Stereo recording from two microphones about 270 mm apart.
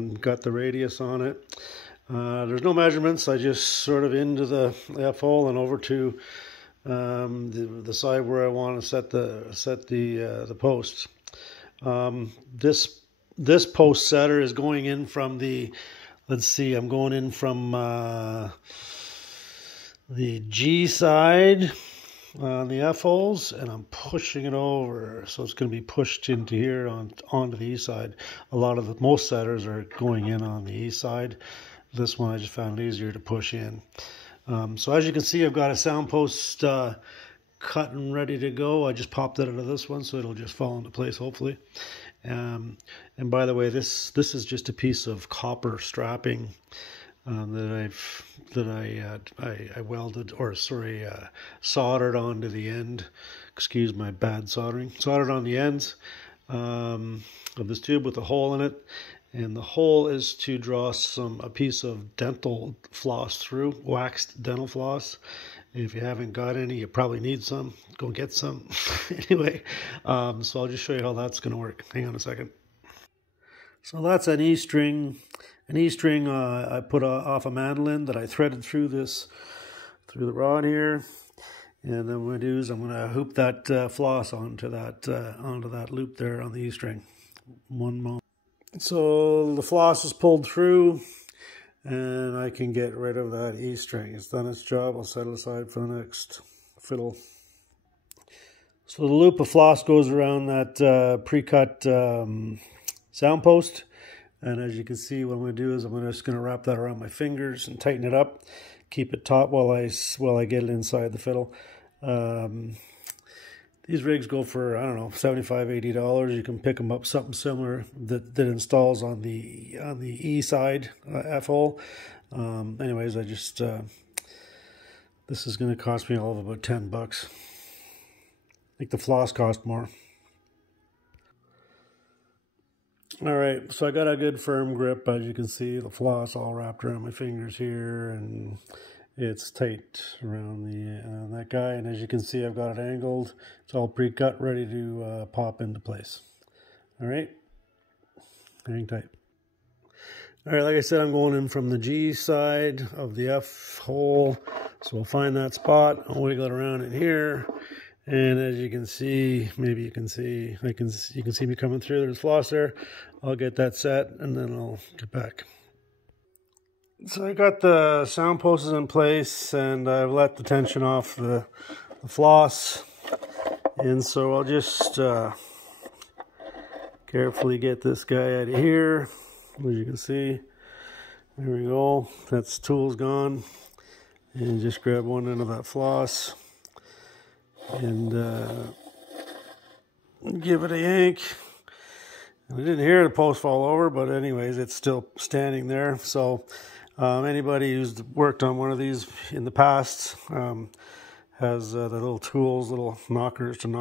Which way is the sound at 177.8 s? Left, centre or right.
Centre.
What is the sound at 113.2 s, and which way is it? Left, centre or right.
Speech, centre.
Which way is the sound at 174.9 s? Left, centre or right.
Centre.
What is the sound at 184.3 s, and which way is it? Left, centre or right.
Speech, centre.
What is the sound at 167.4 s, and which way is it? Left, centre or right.
Speech, centre.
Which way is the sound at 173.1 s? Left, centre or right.
Centre.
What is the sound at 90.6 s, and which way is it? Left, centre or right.
Speech, centre.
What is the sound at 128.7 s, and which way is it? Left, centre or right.
Speech, centre.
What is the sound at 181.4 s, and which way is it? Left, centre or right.
Speech, centre.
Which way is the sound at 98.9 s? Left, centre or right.
Centre.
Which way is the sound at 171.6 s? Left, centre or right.
Centre.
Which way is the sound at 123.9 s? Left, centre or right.
Centre.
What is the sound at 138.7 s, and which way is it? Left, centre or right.
Speech, centre.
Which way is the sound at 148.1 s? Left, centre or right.
Centre.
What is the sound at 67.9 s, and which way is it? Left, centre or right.
Speech, centre.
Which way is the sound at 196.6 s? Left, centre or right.
Centre.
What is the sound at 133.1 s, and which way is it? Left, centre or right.
Speech, centre.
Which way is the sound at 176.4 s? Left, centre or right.
Centre.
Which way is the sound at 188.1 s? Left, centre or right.
Centre.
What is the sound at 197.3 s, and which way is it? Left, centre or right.
Speech, centre.